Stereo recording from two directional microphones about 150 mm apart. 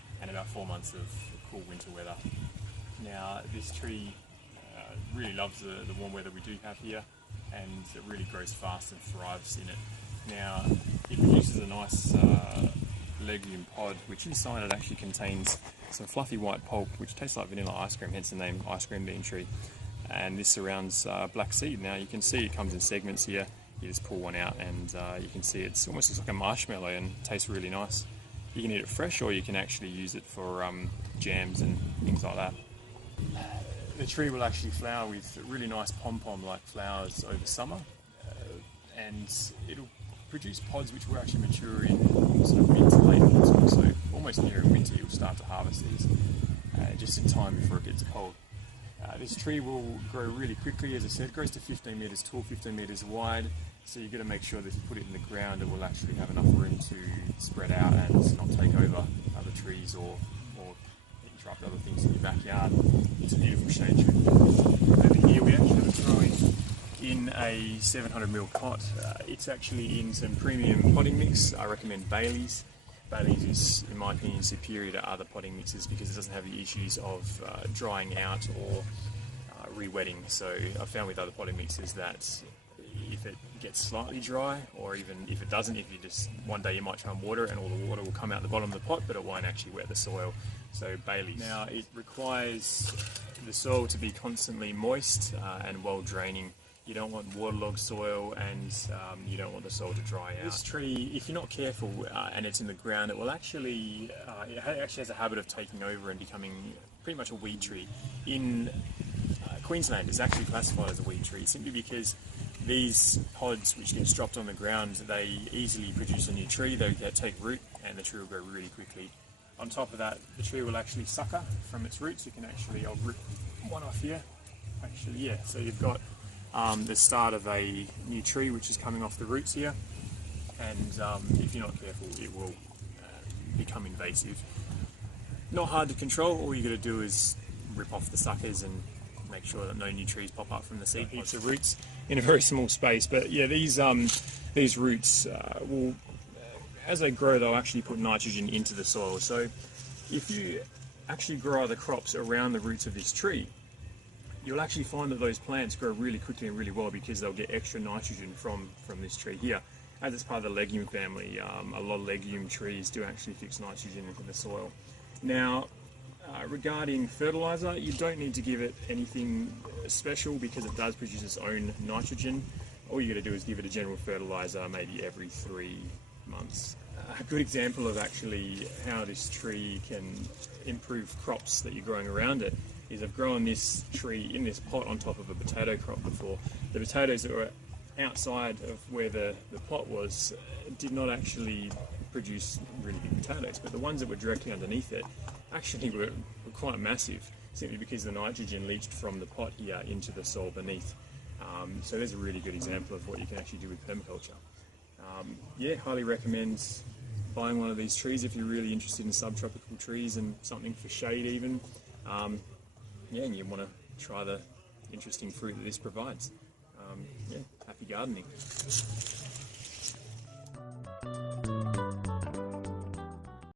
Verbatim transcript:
and about four months of cool winter weather. Now this tree uh, really loves the, the warm weather we do have here, and it really grows fast and thrives in it. Now it produces a nice uh, legume pod, which inside it actually contains some fluffy white pulp which tastes like vanilla ice cream, hence the name Ice Cream Bean Tree. And this surrounds uh, black seed. Now you can see it comes in segments here. You just pull one out and uh, you can see it's almost looks like a marshmallow and tastes really nice. You can eat it fresh, or you can actually use it for um, jams and things like that. The tree will actually flower with really nice pom-pom like flowers over summer, uh, and it'll produce pods which will actually mature in sort of mid to late autumn, so almost near winter you'll start to harvest these, uh, just in time before it gets cold. Uh, this tree will grow really quickly. As I said, it grows to fifteen metres tall, fifteen metres wide, so you've got to make sure that if you put it in the ground it will actually have enough room to spread out and not take over other trees or, or interrupt other things in your backyard. It's a beautiful shade tree. Over here we actually have it growing in a seven hundred mil pot. Uh, it's actually in some premium potting mix. I recommend Bailey's. Bailey's is, in my opinion, superior to other potting mixes because it doesn't have the issues of uh, drying out or uh, re-wetting. So I've found with other potting mixes that if it gets slightly dry, or even if it doesn't, if you just one day you might try and water it and all the water will come out the bottom of the pot, but it won't actually wet the soil. So Bailey's. Now it requires the soil to be constantly moist uh, and well draining. You don't want waterlogged soil, and um, you don't want the soil to dry out. This tree, if you're not careful uh, and it's in the ground, it will actually, uh, it actually has a habit of taking over and becoming pretty much a weed tree. In uh, Queensland, it's actually classified as a weed tree simply because these pods, which get dropped on the ground, they easily produce a new tree. They take root, and the tree will grow really quickly. On top of that, the tree will actually sucker from its roots. You can actually, I'll rip one off here. Actually, yeah. So you've got Um, the start of a new tree which is coming off the roots here, and um, if you're not careful it will uh, become invasive. Not hard to control. All you got to do is rip off the suckers and make sure that no new trees pop up from the seed pods of roots in a very small space. But yeah, these um, these roots uh, will, as they grow, they'll actually put nitrogen into the soil. So if you actually grow other crops around the roots of this tree, you'll actually find that those plants grow really quickly and really well because they'll get extra nitrogen from, from this tree here. As it's part of the legume family, um, a lot of legume trees do actually fix nitrogen into the soil. Now, uh, regarding fertiliser, you don't need to give it anything special because it does produce its own nitrogen. All you got to do is give it a general fertiliser maybe every three months. A good example of actually how this tree can improve crops that you're growing around it is I've grown this tree in this pot on top of a potato crop before. The potatoes that were outside of where the, the plot was did not actually produce really big potatoes, but the ones that were directly underneath it actually were, were quite massive, simply because the nitrogen leached from the pot here into the soil beneath. Um, so there's a really good example of what you can actually do with permaculture. Um, yeah, highly recommend buying one of these trees if you're really interested in subtropical trees and something for shade even. Um, Yeah, and you want to try the interesting fruit that this provides. Um, yeah, happy gardening.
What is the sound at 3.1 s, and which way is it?
Speech, 10° right (ahead or behind).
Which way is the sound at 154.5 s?
30° right (ahead or behind).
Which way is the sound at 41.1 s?
5° right (ahead or behind).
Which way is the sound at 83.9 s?
20° right (ahead or behind).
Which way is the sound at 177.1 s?
20° right (ahead or behind).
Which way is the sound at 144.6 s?
50° right (ahead or behind).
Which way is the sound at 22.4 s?
10° right (ahead or behind).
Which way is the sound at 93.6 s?
15° right (ahead or behind).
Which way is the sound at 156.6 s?
25° right (ahead or behind).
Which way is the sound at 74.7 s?
20° right (ahead or behind).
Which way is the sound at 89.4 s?
20° right (ahead or behind).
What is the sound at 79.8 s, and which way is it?
Speech, 20° right (ahead or behind).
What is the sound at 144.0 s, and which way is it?
Speech, 40° right (ahead or behind).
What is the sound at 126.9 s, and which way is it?
Speech, 25° right (ahead or behind).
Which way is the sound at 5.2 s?
15° right (ahead or behind).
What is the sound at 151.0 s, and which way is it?
Speech, 20° right (ahead or behind).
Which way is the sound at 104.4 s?
15° right (ahead or behind).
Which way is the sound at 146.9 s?
45° right (ahead or behind).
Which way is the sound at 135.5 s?
15° right (ahead or behind).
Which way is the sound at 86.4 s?
15° right (ahead or behind).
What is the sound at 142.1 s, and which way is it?
Speech, 60° right (ahead or behind).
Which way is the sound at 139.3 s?
20° right (ahead or behind).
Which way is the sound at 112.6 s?
15° right (ahead or behind).